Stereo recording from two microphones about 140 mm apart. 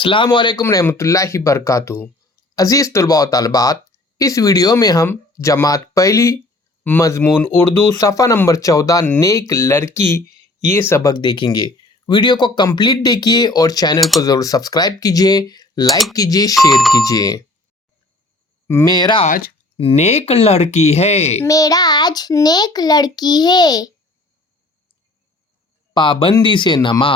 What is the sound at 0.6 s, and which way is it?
Speech, 20° left (ahead or behind).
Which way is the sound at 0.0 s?
35° left (ahead or behind).